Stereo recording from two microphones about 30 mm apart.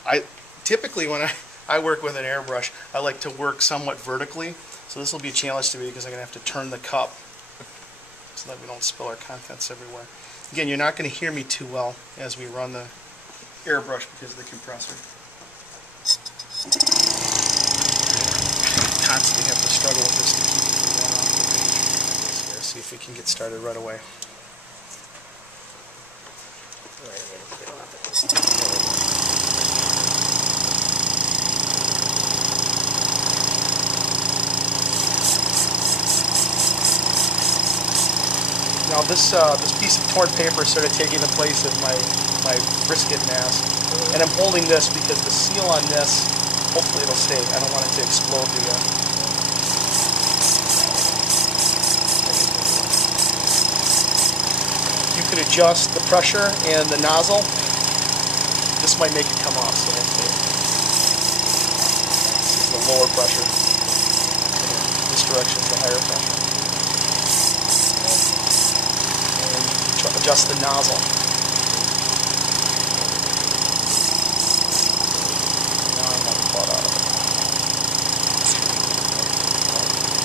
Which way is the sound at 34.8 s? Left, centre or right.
Right.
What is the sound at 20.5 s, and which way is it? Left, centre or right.
Wood, right.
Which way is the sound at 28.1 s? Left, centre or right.
Right.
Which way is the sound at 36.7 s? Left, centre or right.
Right.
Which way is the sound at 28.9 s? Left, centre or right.
Right.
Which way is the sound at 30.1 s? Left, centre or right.
Right.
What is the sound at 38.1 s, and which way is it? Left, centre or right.
Vehicle, right.